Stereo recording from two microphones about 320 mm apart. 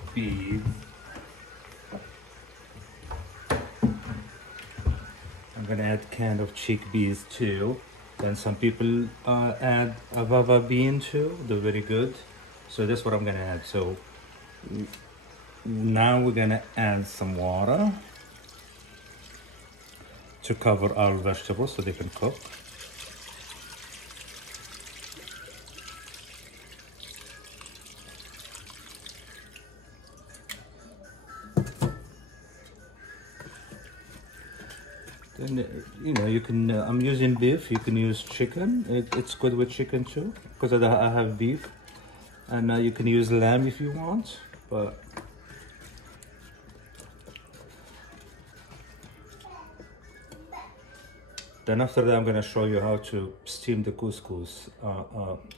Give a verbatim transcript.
beads. I'm gonna add kind of chickpeas too. Then some people uh, add avava bean too. They're very good. So that's what I'm gonna add. So now we're gonna add some water to cover our vegetables so they can cook. Then, you know, you can, uh, I'm using beef, you can use chicken. It, it's good with chicken too, because I have beef. And uh, you can use lamb if you want, but then after that, I'm gonna show you how to steam the couscous uh, uh,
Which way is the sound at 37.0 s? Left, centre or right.
Centre.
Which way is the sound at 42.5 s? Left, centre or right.
Centre.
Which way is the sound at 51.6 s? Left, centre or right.
Centre.